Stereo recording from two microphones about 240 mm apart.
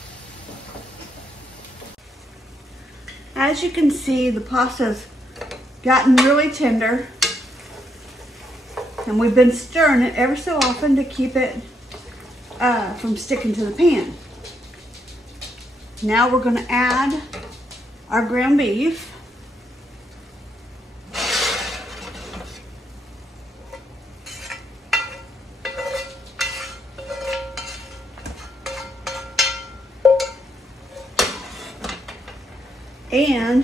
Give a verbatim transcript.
As you can see, the pasta's gotten really tender, and we've been stirring it ever so often to keep it uh, from sticking to the pan. Now we're going to add our ground beef. And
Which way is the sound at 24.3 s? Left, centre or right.
Centre.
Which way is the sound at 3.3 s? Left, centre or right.
Centre.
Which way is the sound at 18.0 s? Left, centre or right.
Centre.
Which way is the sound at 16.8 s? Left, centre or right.
Centre.